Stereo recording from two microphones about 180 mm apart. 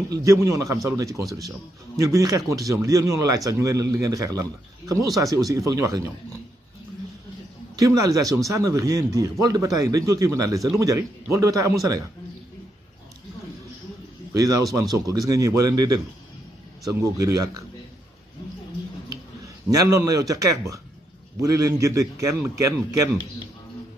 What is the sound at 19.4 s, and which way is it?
A man's voice, 20° right (ahead or behind).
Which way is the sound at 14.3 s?
20° right (ahead or behind).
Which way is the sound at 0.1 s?
15° right (ahead or behind).